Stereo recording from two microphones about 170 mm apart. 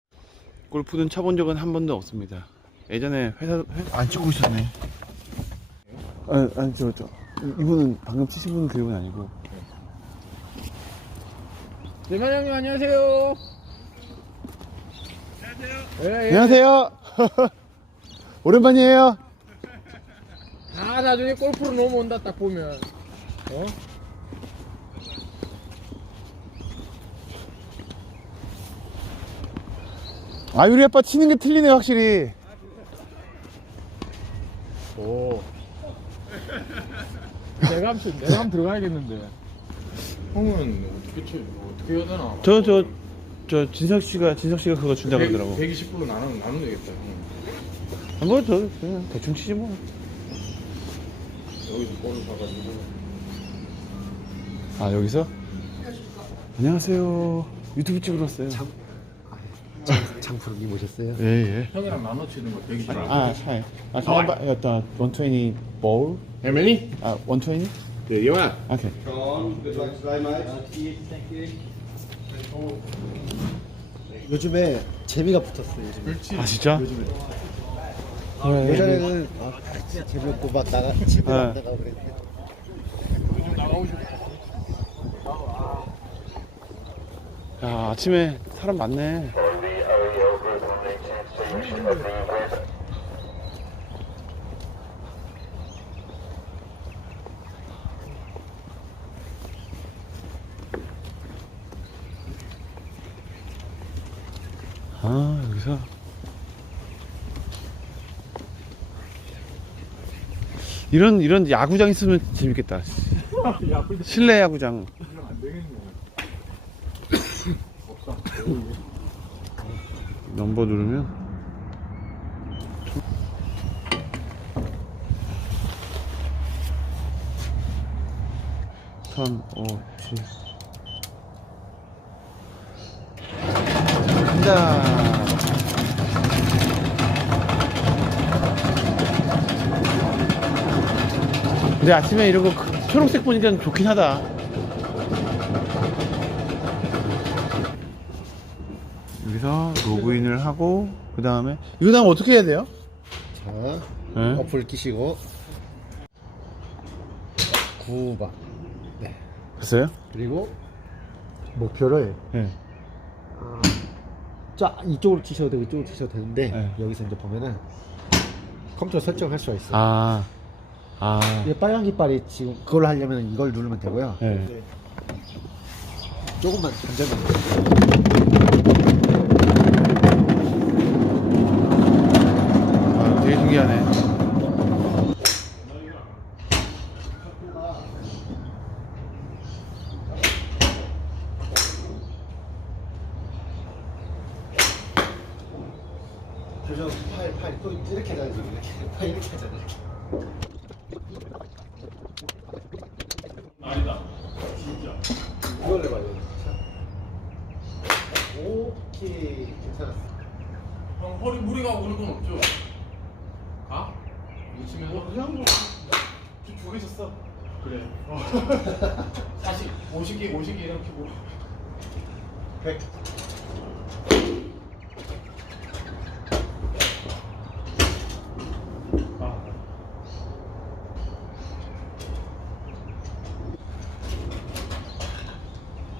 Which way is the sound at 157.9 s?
55° right (ahead or behind).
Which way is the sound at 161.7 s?
20° right (ahead or behind).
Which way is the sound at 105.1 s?
5° left (ahead or behind).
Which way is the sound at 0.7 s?
10° right (ahead or behind).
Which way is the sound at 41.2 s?
30° left (ahead or behind).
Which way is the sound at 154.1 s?
30° right (ahead or behind).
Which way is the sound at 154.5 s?
70° right (ahead or behind).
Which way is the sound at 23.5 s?
15° right (ahead or behind).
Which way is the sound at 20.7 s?
65° right (ahead or behind).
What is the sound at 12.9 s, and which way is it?
Speech, 65° right (ahead or behind).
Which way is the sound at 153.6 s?
55° right (ahead or behind).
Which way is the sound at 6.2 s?
20° right (ahead or behind).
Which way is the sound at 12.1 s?
60° right (ahead or behind).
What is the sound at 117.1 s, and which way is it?
Cough, 70° left (ahead or behind).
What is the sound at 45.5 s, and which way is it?
Speech, 90° left.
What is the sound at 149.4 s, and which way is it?
Speech, 15° right (ahead or behind).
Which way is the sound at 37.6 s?
20° right (ahead or behind).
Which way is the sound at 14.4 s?
50° right (ahead or behind).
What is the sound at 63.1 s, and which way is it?
Speech, 35° right (ahead or behind).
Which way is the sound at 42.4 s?
5° left (ahead or behind).